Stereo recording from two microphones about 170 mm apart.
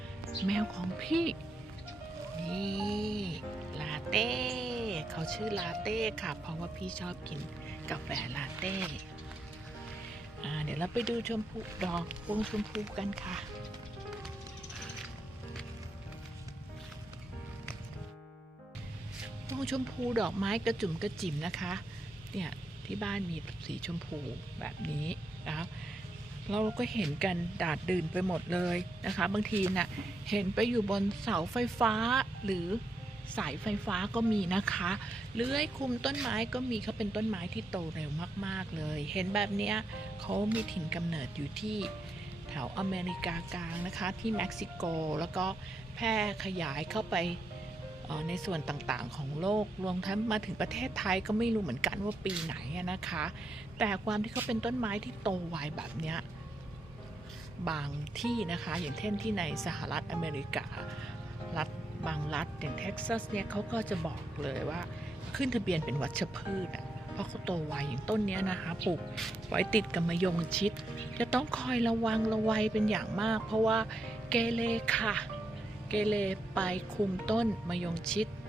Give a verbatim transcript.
แมวของพี่นี่ลาเต้เขาชื่อลาเต้ค่ะเพราะว่าพี่ชอบกินกาแฟลาเต้อ่าเดี๋ยวเราไปดูชมพูดอกพวงชมพูกันค่ะพวงชมพูดอกไม้กระจุ่มกระจิ๋มนะคะเนี่ยที่บ้านมีสีชมพูแบบนี้แล้วเราก็เห็นกันดาดดื่นไปหมดเลยนะคะบางทีน่ะเห็นไปอยู่บนเสาไฟฟ้าหรือสายไฟฟ้าก็มีนะคะเลื้อยคุมต้นไม้ก็มีเขาเป็นต้นไม้ที่โตเร็วมากๆเลยเห็นแบบเนี้ยเขามีถิ่นกำเนิดอยู่ที่แถวอเมริกากลางนะคะที่เม็กซิโกแล้วก็แพร่ขยายเข้าไปในส่วนต่างๆของโลกรวมทั้งมาถึงประเทศไทยก็ไม่รู้เหมือนกันว่าปีไหนนะคะแต่ความที่เขาเป็นต้นไม้ที่โตไวแบบเนี้ยบางที่นะคะอย่างเช่นที่ในสหรัฐอเมริการัฐบางรัฐอย่างเท็กซัสเนี่ยเขาก็จะบอกเลยว่าขึ้นทะเบียนเป็นวัชพืชอ่ะเพราะเขาโตไวอย่างต้นนี้นะคะปลูกไว้ติดกับมะยงชิดจะต้องคอยระวังระวัยเป็นอย่างมากเพราะว่าเกเรค่ะเกเรไปคุมต้นมะยงชิด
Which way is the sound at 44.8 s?
25° right (ahead or behind).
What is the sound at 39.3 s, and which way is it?
A woman's voice, centre (ahead or behind).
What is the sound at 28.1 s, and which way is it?
Speech, 10° right (ahead or behind).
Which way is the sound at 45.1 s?
Centre (ahead or behind).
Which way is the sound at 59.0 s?
Centre (ahead or behind).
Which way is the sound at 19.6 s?
Centre (ahead or behind).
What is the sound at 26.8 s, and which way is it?
Speech, centre (ahead or behind).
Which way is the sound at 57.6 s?
Centre (ahead or behind).